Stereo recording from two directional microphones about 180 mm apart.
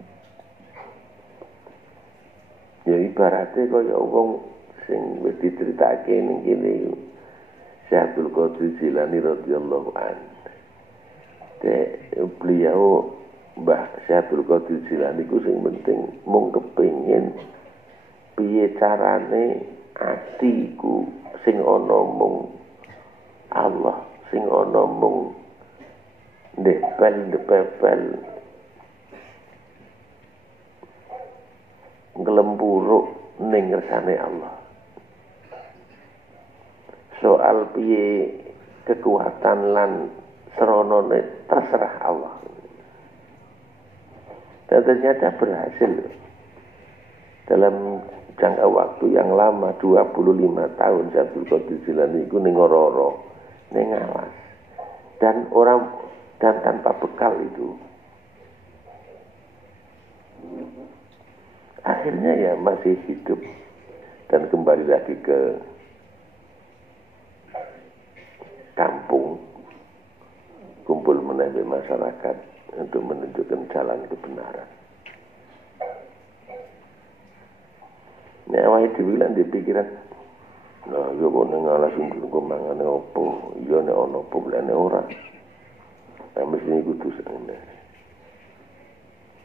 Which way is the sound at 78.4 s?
30° right (ahead or behind).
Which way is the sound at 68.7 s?
25° right (ahead or behind).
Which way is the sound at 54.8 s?
25° right (ahead or behind).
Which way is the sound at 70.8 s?
25° right (ahead or behind).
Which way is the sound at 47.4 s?
25° right (ahead or behind).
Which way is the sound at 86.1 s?
25° right (ahead or behind).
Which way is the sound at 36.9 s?
25° right (ahead or behind).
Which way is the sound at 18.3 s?
25° right (ahead or behind).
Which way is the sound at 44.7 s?
25° right (ahead or behind).